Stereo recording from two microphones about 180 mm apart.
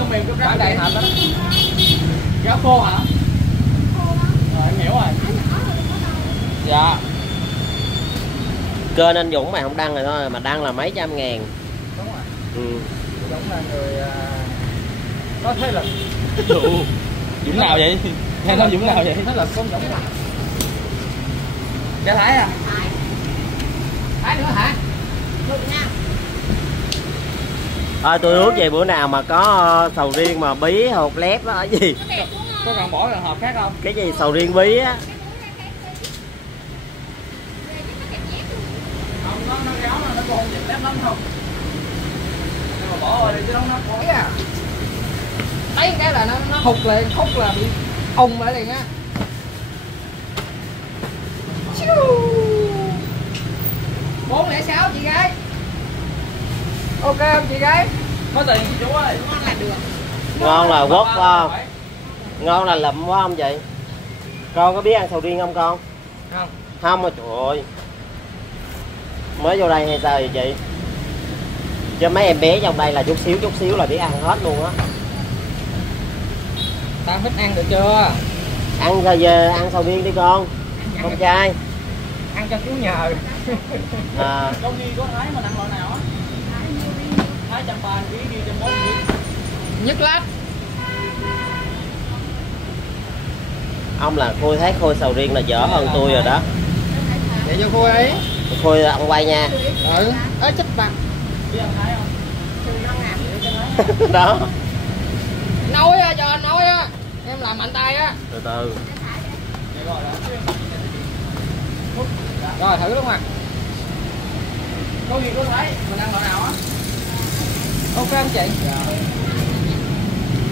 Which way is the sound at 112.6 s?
30° left (ahead or behind).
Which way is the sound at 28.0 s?
10° left (ahead or behind).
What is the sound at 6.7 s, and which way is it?
Speech, 40° right (ahead or behind).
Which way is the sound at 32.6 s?
55° right (ahead or behind).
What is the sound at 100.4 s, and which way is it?
Vehicle, 40° left (ahead or behind).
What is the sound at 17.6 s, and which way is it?
A man's voice, 40° right (ahead or behind).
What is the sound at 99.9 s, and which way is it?
Speech, 45° left (ahead or behind).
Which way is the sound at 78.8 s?
10° right (ahead or behind).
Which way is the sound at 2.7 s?
45° right (ahead or behind).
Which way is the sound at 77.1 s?
35° left (ahead or behind).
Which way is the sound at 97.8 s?
45° left (ahead or behind).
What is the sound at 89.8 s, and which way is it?
Speech, 45° left (ahead or behind).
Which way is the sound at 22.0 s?
60° right (ahead or behind).